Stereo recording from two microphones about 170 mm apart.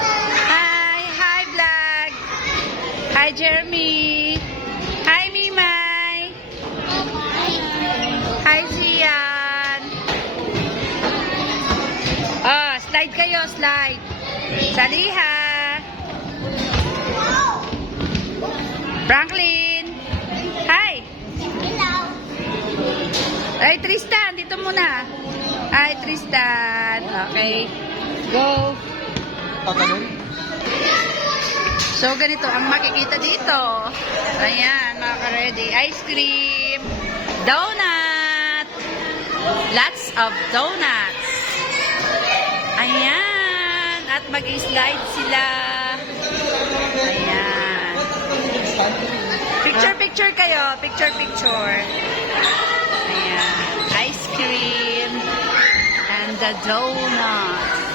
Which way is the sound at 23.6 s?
15° right (ahead or behind).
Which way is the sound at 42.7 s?
10° right (ahead or behind).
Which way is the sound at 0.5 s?
20° right (ahead or behind).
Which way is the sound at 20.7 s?
10° right (ahead or behind).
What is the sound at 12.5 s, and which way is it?
Music, 10° right (ahead or behind).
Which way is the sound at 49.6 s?
20° right (ahead or behind).